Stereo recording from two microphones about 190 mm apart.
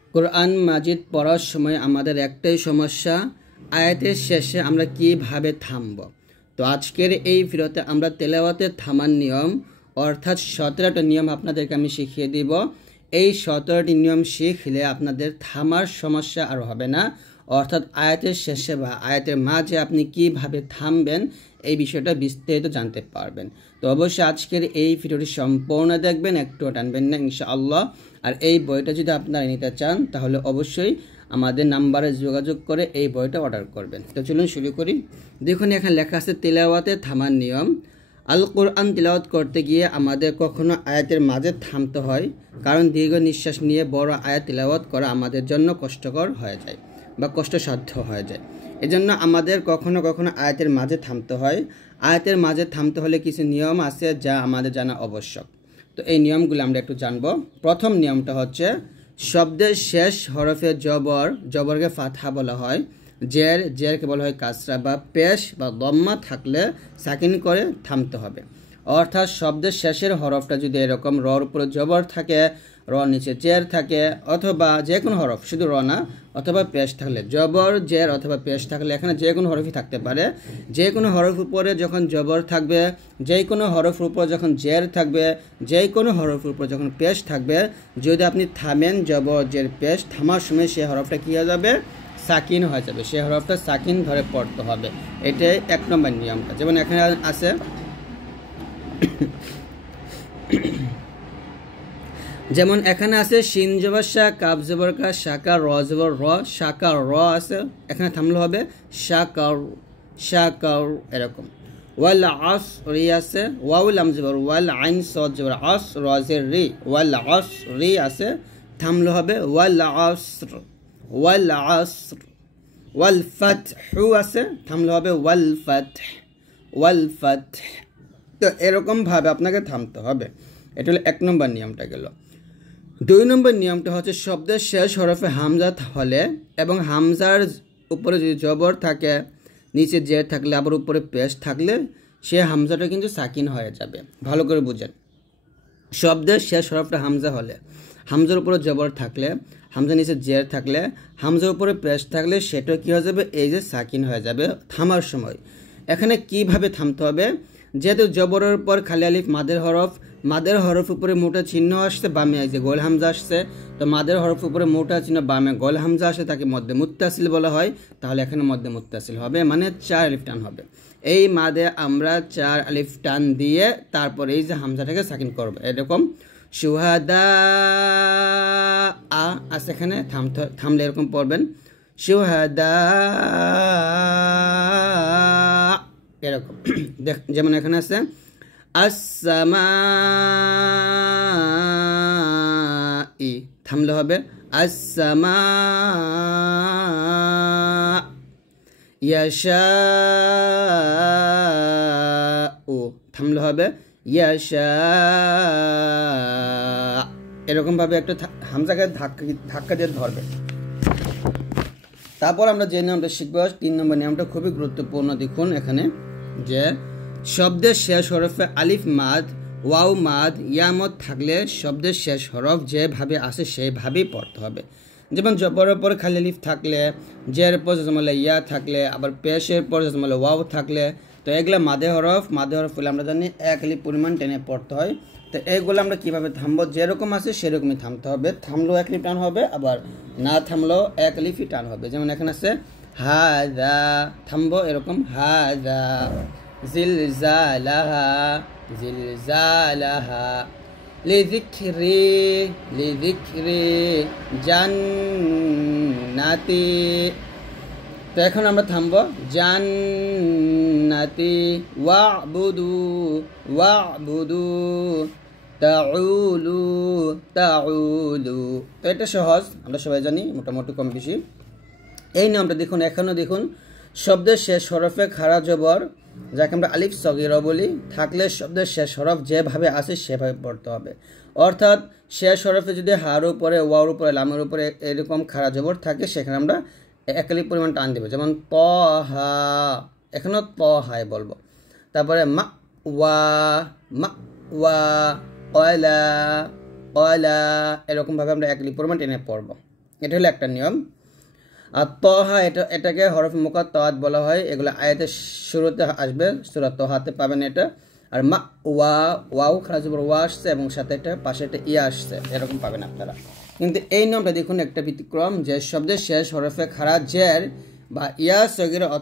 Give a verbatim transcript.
কোরআন মাজিদ পড়ার সময় আমাদের একটাই সমস্যা, আয়াতের শেষে আমরা কিভাবে থামব। তো আজকের এই ভিডিওতে আমরা তেলাওয়াতের থামার নিয়ম অর্থাৎ সতেরোটা নিয়ম আপনাদেরকে আমি শিখিয়ে দিব। এই সতেরোটি নিয়ম শিখলে আপনাদের থামার সমস্যা আর হবে না, অর্থাৎ আয়াতের শেষে বা আয়াতের মাঝে আপনি কিভাবে থামবেন এই বিষয়টা বিস্তারিত জানতে পারবেন। তো অবশ্যই আজকের এই ভিডিওটি সম্পূর্ণ দেখবেন, একটু টানবেন না ইনশাআল্লাহ। আর এই বইটা যদি আপনারা নিতে চান তাহলে অবশ্যই আমাদের নাম্বারে যোগাযোগ করে এই বইটা অর্ডার করবেন। তো চলুন শুরু করি। দেখুন এখানে লেখা আছে তেলাওয়াতে থামার নিয়ম। আল কোরআন তেলাওয়াত করতে গিয়ে আমাদের কখনো আয়াতের মাঝে থামতে হয়, কারণ দীর্ঘ নিঃশ্বাস নিয়ে বড় আয়াত তেলাওয়াত করা আমাদের জন্য কষ্টকর হয়ে যায় বা কষ্টসাধ্য হয়ে যায়। এজন্য আমাদের কখনো কখনো আয়াতের মাঝে থামতে হয়। আয়াতের মাঝে থামতে হলে কিছু নিয়ম আছে যা আমাদের জানা আবশ্যক। তো এই নিয়মগুলো আমরা একটু জানব। প্রথম নিয়মটা হচ্ছে শব্দের শেষ হরফে জবর, জবরকে ফাতহা বলা হয়, জের জেরকে বলা হয় কাসরা বা পেশ বা দম্মা থাকলে সাকিন করে থামতে হবে। অর্থাৎ শব্দের শেষের হরফটা যদি এরকম রর উপরে জবর থাকে, র নিচে জের থাকে, অথবা যে কোনো হরফ, শুধু র না, অথবা পেশ থাকলে জবর জের অথবা পেশ থাকলে এখানে যে কোনো হরফই থাকতে পারে। যে কোনো হরফ উপরে যখন জবর থাকবে, যে কোনো হরফের উপর যখন জের থাকবে, যে কোনো হরফের উপর যখন পেশ থাকবে, যদি আপনি থামেন জবর জের পেশ, থামার সময় সেই হরফটা কী হয়ে যাবে? সাকিন হয়ে যাবে। সেই হরফটা সাকিন ধরে পড়তে হবে। এটাই এক নম্বর নিয়মটা। যেমন এখানে আছে যেমন এখানে আছে শিন জবর শা, কাব জবর কা, শাকা র জবর র, শাকা র আছে, এখানে থামলে হবে শাকার শাকার এরকম। ওয়াল আস রি আছে, ওয়াউ লাম জবর ওয়াল, আইন সদ জবর আস, র জের রি, ওয়াল আস রি আছে, থামলে হবে ওয়াল আসর ওয়াল আসর। ওয়াল ফাতহু আছে, থামলে হবে ওয়াল ফাতহ ওয়াল ফাতহ। তো এরকমভাবে আপনাকে থামতে হবে। এটা হলো এক নম্বর নিয়মটা গেল। দুই নম্বর নিয়মটা হচ্ছে শব্দের শেষ হরফে হামজা হলে এবং হামজার উপরে যদি জবর থাকে, নিচে জের থাকলে, আবার উপরে পেশ থাকলে সে হামজাটা কিন্তু সাকিন হয়ে যাবে। ভালো করে বুঝেন, শব্দের শেষ হরফটা হামজা হলে, হামজার উপরে জবর থাকলে, হামজা নিচে জের থাকলে, হামজার উপরে পেশ থাকলে সেটা কী হয়ে যাবে? এই যে সাকিন হয়ে যাবে থামার সময়। এখানে কিভাবে থামতে হবে? যেহেতু জবরের পর খালি আলিফ মাদের হরফ, মাদের হরফ উপরে মোটা চিহ্ন আসছে, বামে এই যে গোল হামজা আসছে, তো মাদের হরফ উপরে মোটা চিহ্ন বামে গোল হামজা আসে, তাকে মধ্যে মুত্তাসিল বলা হয়। তাহলে এখানে মধ্যে মুত্তাসিল হবে, মানে চার আলিফ টান হবে। এই মাদে আমরা চার আলিফ টান দিয়ে তারপর এই যে হামজাটাকে সাকিন করব এরকম শুহাদা আ আছে এখানে থামতে থামলে এরকম পড়বেন শুহাদা এরকম যেমন এখানে আছে আসসামাই থামলে হবে আসসামা ইয়াশাউ থামলে হবে ইয়াশা এরকম ভাবে একটা হামজাকে ধাক্কা ধাক্কা দিয়ে ধরবে তারপর আমরা যে নিয়মটা শিখব তিন নম্বর নিয়মটা খুবই গুরুত্বপূর্ণ দেখুন এখানে যে শব্দের শেষ হরফে আলিফ মাদ ওয়াও মাদ ইয়া মদ থাকলে শব্দের শেষ হরফ যেভাবে আসে সেইভাবেই পড়তে হবে যেমন জবরের পর খালি আলিফ থাকলে জের পর জজমলে ইয়া থাকলে আবার পেশের পর জজমলে ওয়াও থাকলে তো এগুলা মাদে হরফ মাদে হরফ হলে আমরা জানি এক আলিফ পরিমাণ টেনে পড়তে হয় তো এইগুলো আমরা কীভাবে থামবো যেরকম আছে সেরকমই থামতে হবে থামলেও এক আলিফ টান হবে আবার না থামলেও এক আলিফই টান হবে যেমন এখানে আছে হাযা থামবো এরকম হাযা জিলজালাহা জিলজালাহা লিযিকরি লিযিকরি জান্নাতি তো এখন আমরা থামবো জান্নাতি ওয়াবুদু ওয়াবুদু তাউলু তাউলু তো এটা সহজ আমরা সবাই জানি মোটামুটি কম বেশি এই নিয়মটা দেখুন এখনো দেখুন শব্দের শেষ হরফে খাড়া জবর যাকে আমরা আলিফ সগীরা বলি থাকলে শব্দের শেষ হরফ যেভাবে আসে সেভাবে পড়তে হবে অর্থাৎ শেষ হরফে যদি হার উপরে ওয়ার উপরে লামের উপরে এরকম খাড়া জবর থাকে সেখানে আমরা এক আলিফ পরিমাণ টান দেব যেমন তহা এখনো তহায় বলবো তারপরে মা ওয়া মা ওয়া কয়লা কয়লা এরকমভাবে আমরা এক আলিফ পরিমাণ টেনে পড়বো এটা হলো একটা নিয়ম আর তহা এটা এটাকে হরফ মুকাত্তাআত বলা হয় এগুলো আয়াতের শুরুতে আসবে সূরা তহাতে পাবেন এটা আর মা ওয়া ওয়াও খারাজ উপর ওয়া আসছে এবং সাথে একটা পাশে একটা ইয়া আসছে এরকম পাবেন আপনারা কিন্তু এই নিয়মটা দেখুন একটা ব্যতিক্রম যে শব্দের শেষ হরফে খাড়া জের বা ইয়া সগীরা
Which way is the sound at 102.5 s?
45° left (ahead or behind).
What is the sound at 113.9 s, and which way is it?
Speech, 40° left (ahead or behind).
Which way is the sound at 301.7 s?
25° left (ahead or behind).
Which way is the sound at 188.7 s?
40° left (ahead or behind).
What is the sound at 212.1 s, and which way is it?
Speech, 20° left (ahead or behind).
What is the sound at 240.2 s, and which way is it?
Mantra, 35° left (ahead or behind).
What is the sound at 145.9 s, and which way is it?
Speech, 45° left (ahead or behind).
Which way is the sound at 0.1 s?
30° left (ahead or behind).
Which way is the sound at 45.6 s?
45° left (ahead or behind).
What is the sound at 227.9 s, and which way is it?
Speech, 35° left (ahead or behind).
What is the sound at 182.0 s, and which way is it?
Speech, 40° left (ahead or behind).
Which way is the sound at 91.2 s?
40° left (ahead or behind).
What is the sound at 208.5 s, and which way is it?
A man's voice, 15° left (ahead or behind).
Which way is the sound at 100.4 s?
55° left (ahead or behind).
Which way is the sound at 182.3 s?
40° left (ahead or behind).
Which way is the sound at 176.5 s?
45° left (ahead or behind).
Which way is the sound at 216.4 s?
40° left (ahead or behind).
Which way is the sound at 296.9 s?
20° left (ahead or behind).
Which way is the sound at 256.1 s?
25° left (ahead or behind).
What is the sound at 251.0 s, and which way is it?
Speech, 20° left (ahead or behind).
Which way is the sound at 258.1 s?
25° left (ahead or behind).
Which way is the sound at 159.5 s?
40° left (ahead or behind).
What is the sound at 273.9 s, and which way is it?
Speech, 25° left (ahead or behind).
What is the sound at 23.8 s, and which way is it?
Speech, 30° left (ahead or behind).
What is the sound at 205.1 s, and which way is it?
Music, 40° left (ahead or behind).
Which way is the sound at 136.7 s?
45° left (ahead or behind).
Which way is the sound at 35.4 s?
45° left (ahead or behind).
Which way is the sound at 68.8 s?
35° left (ahead or behind).